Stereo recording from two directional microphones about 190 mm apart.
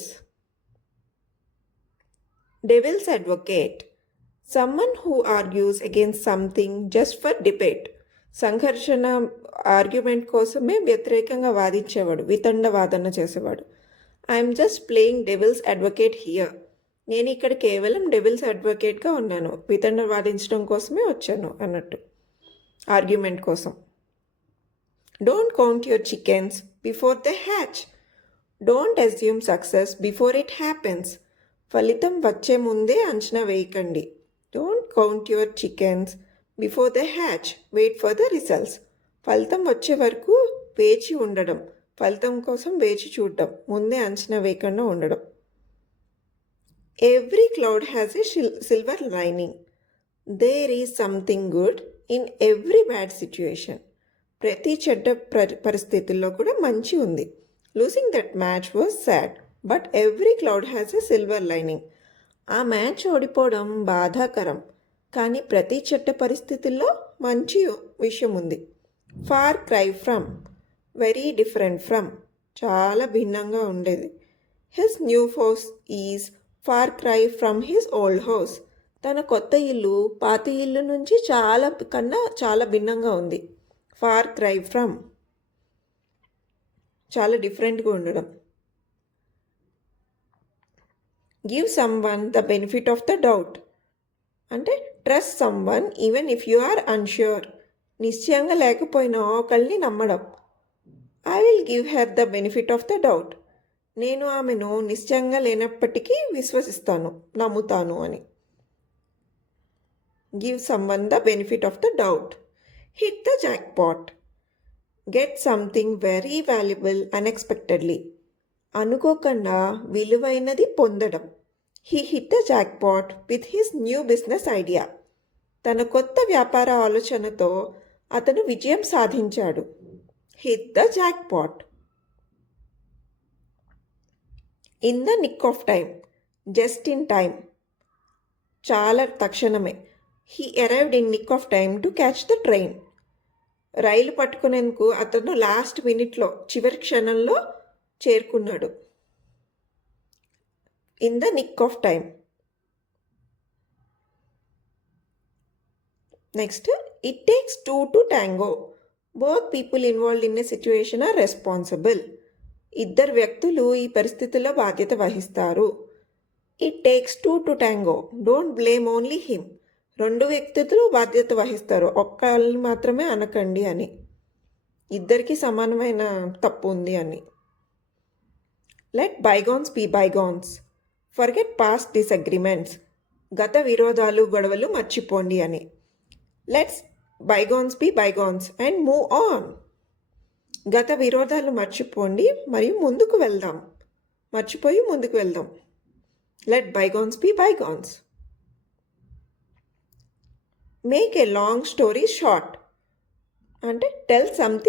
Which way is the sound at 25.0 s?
35° left (ahead or behind).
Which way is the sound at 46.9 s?
35° left (ahead or behind).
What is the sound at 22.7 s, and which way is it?
A woman's voice, 35° left (ahead or behind).